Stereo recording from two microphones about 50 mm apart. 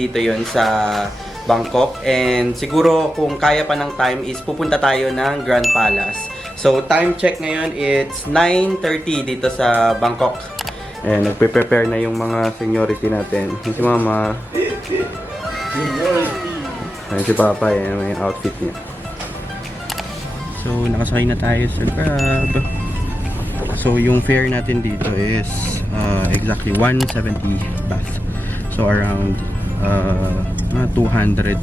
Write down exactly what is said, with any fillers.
Dito yon sa Bangkok, and siguro kung kaya pa ng time is pupunta tayo ng Grand Palace. So time check ngayon, it's nine thirty dito sa Bangkok. Ayan, nagpe-prepare na yung mga seniority natin. Yung si Mama. Ayan si Papa, yan yung outfit niya. So nakasakay na tayo sa Grab. So yung fare natin dito is uh, exactly one seventy baht. So around uh, two hundred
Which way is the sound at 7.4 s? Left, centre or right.
Centre.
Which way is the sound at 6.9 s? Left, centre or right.
Right.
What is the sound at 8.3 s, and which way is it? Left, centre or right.
Speech, centre.